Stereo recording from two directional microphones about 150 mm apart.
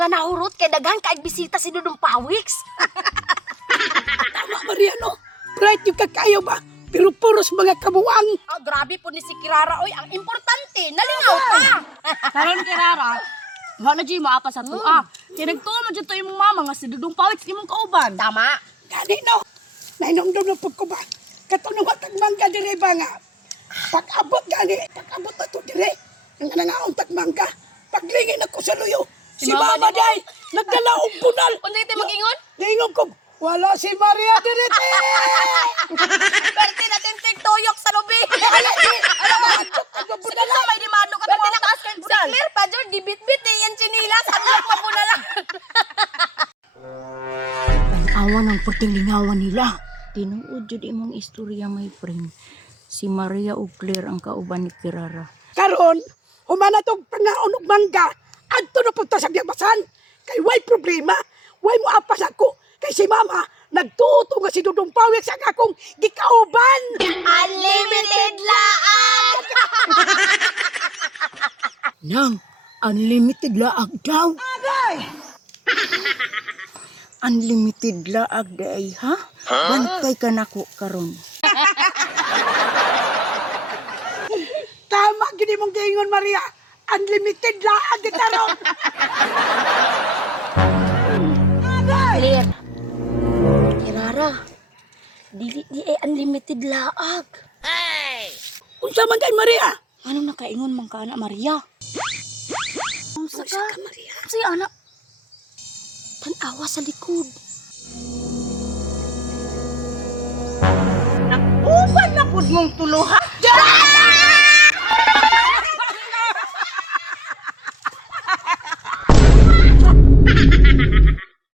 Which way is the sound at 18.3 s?
15° left (ahead or behind).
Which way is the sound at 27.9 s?
70° right (ahead or behind).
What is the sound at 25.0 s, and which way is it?
Speech, 25° right (ahead or behind).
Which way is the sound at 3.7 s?
Centre (ahead or behind).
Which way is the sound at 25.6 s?
65° right (ahead or behind).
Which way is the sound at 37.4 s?
15° left (ahead or behind).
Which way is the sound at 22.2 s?
70° right (ahead or behind).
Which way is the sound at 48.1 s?
40° right (ahead or behind).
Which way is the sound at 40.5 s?
20° right (ahead or behind).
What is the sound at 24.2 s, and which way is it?
Speech, 70° right (ahead or behind).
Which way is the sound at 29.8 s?
40° right (ahead or behind).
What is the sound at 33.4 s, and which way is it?
A man's voice, 55° right (ahead or behind).